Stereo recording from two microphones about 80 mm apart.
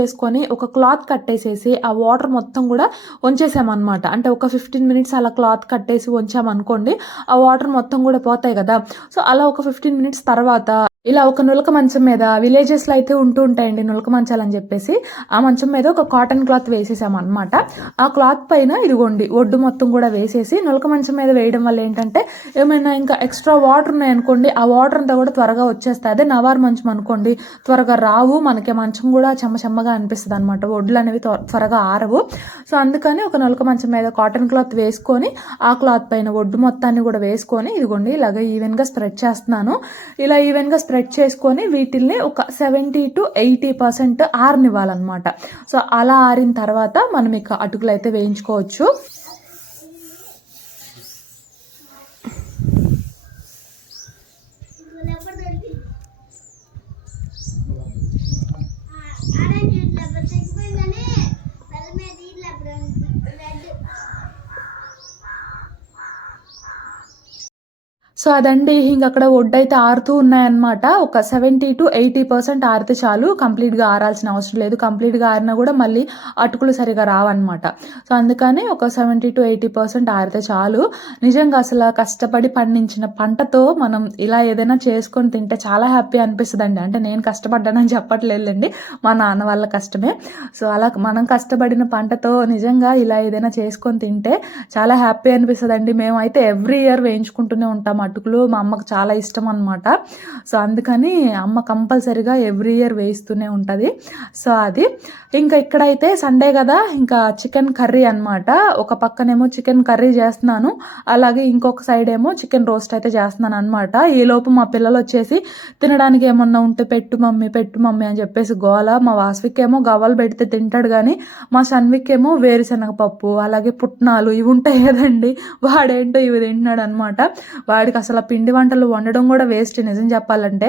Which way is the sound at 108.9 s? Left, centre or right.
Right.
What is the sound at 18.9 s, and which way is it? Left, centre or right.
A woman's voice, right.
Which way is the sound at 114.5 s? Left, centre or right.
Right.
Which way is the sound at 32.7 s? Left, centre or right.
Right.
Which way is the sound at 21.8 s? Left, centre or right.
Right.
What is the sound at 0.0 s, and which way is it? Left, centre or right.
A woman's voice, right.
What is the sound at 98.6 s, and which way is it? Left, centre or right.
A woman's voice, right.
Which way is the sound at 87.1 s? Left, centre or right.
Right.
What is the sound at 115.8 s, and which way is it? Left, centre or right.
A woman's voice, right.